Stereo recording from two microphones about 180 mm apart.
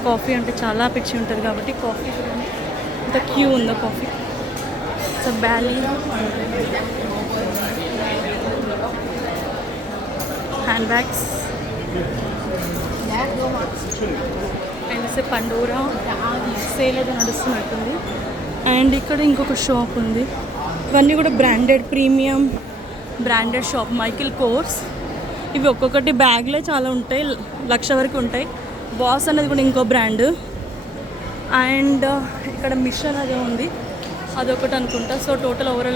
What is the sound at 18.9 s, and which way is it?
Speech, 25° right (ahead or behind).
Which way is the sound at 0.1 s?
5° right (ahead or behind).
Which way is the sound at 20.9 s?
45° right (ahead or behind).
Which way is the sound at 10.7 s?
20° right (ahead or behind).